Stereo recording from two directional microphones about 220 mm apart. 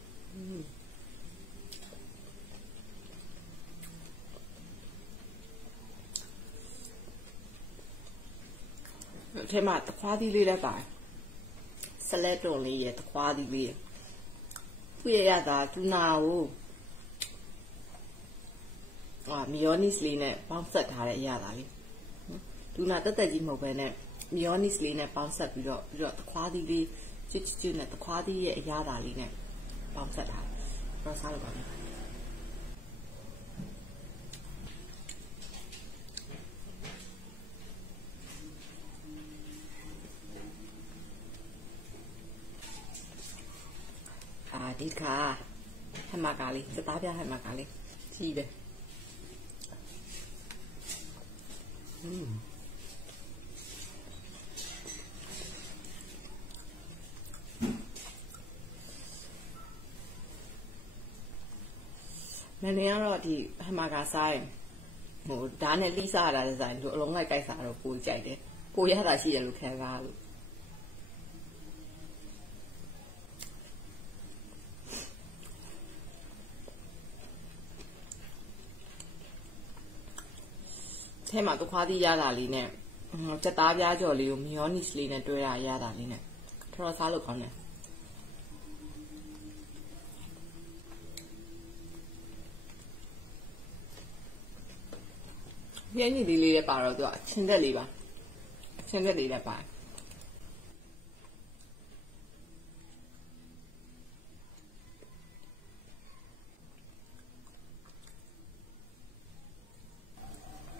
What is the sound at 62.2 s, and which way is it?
Speech, 10° right (ahead or behind).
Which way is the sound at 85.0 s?
30° right (ahead or behind).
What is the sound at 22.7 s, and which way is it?
A woman's voice, 10° right (ahead or behind).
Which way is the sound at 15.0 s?
10° right (ahead or behind).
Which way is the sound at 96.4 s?
30° right (ahead or behind).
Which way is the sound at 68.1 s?
25° right (ahead or behind).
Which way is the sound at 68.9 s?
10° right (ahead or behind).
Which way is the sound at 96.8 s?
10° right (ahead or behind).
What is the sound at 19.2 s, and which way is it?
Speech, 10° right (ahead or behind).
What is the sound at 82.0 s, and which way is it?
A man's voice, 25° right (ahead or behind).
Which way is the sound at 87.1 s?
10° right (ahead or behind).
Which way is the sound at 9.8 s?
10° right (ahead or behind).